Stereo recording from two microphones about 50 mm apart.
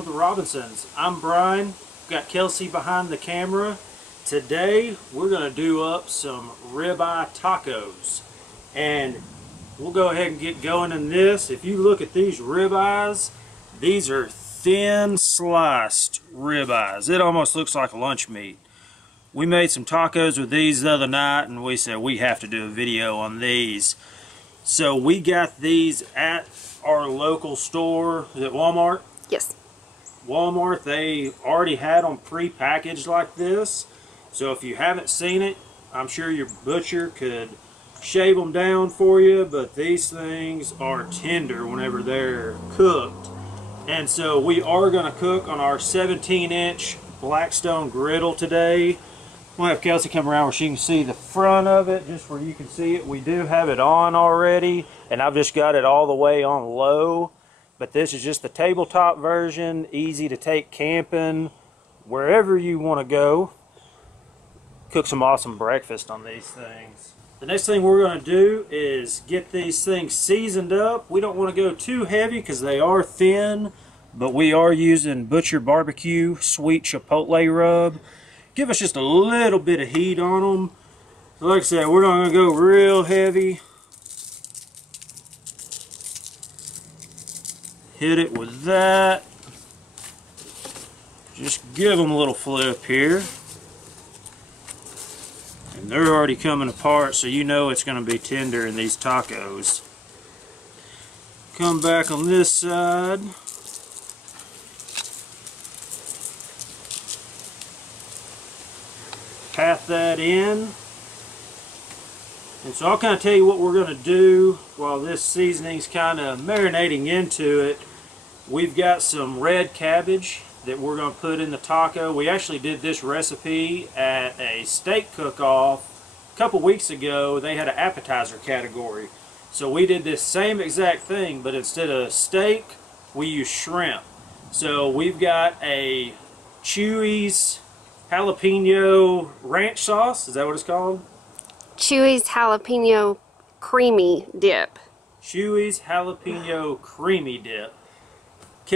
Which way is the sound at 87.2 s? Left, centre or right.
Centre.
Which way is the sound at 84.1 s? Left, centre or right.
Centre.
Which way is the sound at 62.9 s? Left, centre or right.
Left.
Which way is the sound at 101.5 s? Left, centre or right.
Centre.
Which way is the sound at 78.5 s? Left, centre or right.
Centre.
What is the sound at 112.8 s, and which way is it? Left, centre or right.
Speech, centre.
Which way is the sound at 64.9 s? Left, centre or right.
Left.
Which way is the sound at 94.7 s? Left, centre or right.
Centre.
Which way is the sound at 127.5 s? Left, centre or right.
Centre.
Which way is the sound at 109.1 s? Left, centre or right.
Centre.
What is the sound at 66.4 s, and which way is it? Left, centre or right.
Speech, centre.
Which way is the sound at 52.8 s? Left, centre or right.
Centre.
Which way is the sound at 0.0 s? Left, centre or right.
Centre.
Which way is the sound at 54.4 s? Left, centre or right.
Left.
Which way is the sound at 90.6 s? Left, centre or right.
Centre.